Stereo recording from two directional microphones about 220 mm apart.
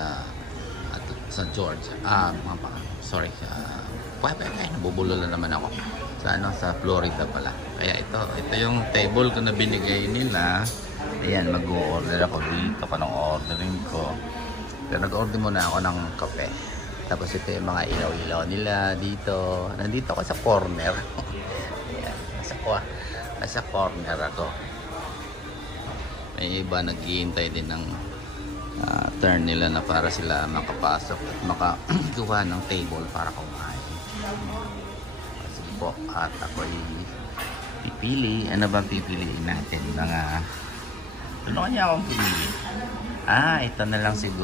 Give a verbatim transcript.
uh, at Saint George. Ah, uh, sorry. Uh, Pwede, pwede, nabubulol na naman ako sa ano, sa Florida pala. Kaya ito, ito yung table ko na binigay nila. Ayan, mag-o-order ako dito pa ng ordering ko. Pero nag-order muna ako ng kape. Tapos ito yung mga ilaw-ilaw nila dito. Nandito ako sa corner. Ayan, nasa, nasa corner ako. May iba naghihintay din ng uh, turn nila na para sila makapasok at makakuha ng table para kumain. Sige po, at ako'y pipili. Ano ba pipiliin natin? Mga tulungan niya akong pipili. Ah, ito na lang siguro.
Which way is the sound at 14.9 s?
15° left (ahead or behind).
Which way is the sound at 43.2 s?
10° left (ahead or behind).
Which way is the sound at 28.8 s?
40° right (ahead or behind).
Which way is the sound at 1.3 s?
20° left (ahead or behind).